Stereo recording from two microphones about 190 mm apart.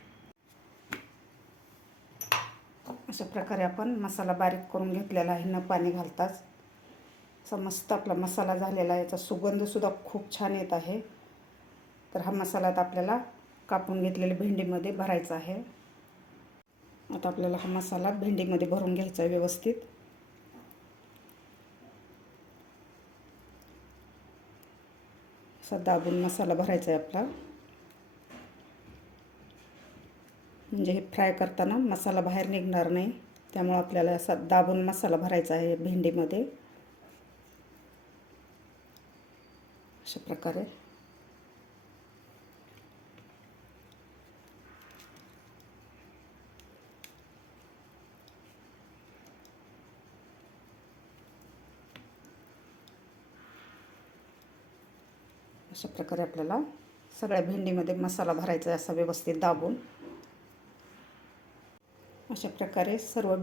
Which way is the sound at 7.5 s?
20° left (ahead or behind).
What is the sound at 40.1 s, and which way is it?
Speech, 25° left (ahead or behind).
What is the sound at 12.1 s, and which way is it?
A woman's voice, 20° left (ahead or behind).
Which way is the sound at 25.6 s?
35° left (ahead or behind).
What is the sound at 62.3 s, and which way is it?
A woman's voice, 30° left (ahead or behind).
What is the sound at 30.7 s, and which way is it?
Speech, 35° left (ahead or behind).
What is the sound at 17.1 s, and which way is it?
A woman's voice, 35° left (ahead or behind).